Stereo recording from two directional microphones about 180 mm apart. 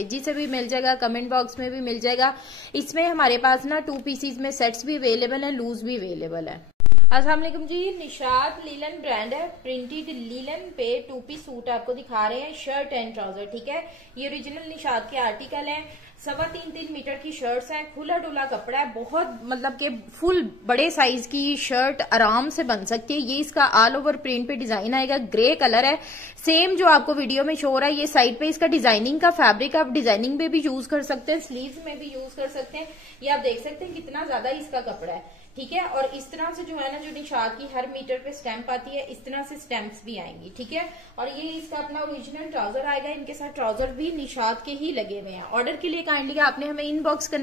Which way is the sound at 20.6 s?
5° left (ahead or behind).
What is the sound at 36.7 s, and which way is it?
A woman's voice, 50° right (ahead or behind).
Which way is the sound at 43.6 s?
40° right (ahead or behind).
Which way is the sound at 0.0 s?
10° left (ahead or behind).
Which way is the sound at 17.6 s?
40° right (ahead or behind).